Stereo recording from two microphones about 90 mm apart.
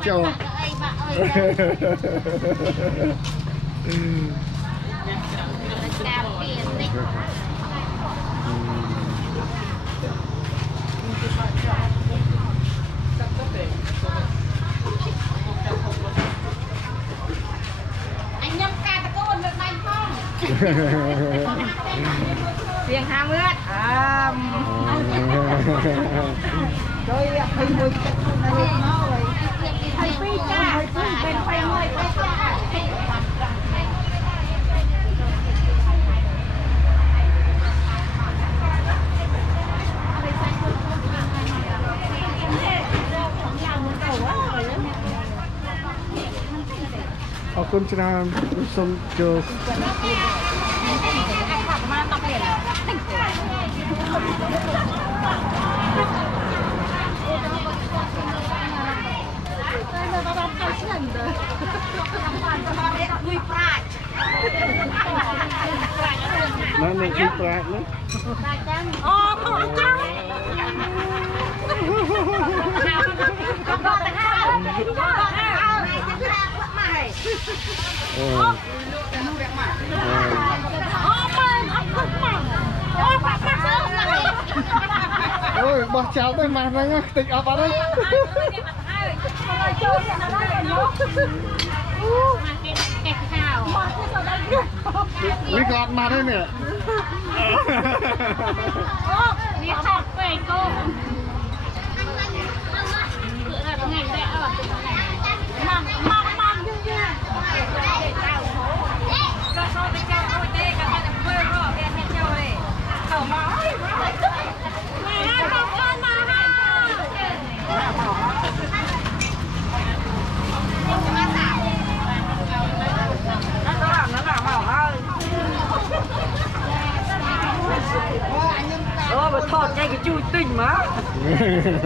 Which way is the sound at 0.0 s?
20° right (ahead or behind).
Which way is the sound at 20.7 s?
30° right (ahead or behind).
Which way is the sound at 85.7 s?
35° right (ahead or behind).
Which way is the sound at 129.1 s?
10° right (ahead or behind).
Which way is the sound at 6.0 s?
10° right (ahead or behind).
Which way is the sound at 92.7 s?
10° right (ahead or behind).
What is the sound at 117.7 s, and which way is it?
Vehicle, 10° right (ahead or behind).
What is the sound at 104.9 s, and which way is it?
Children playing, 25° right (ahead or behind).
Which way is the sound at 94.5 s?
10° right (ahead or behind).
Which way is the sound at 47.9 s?
35° right (ahead or behind).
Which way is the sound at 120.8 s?
10° right (ahead or behind).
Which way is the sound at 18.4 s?
25° right (ahead or behind).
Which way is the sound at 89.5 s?
25° right (ahead or behind).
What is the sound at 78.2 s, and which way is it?
Speech, 10° right (ahead or behind).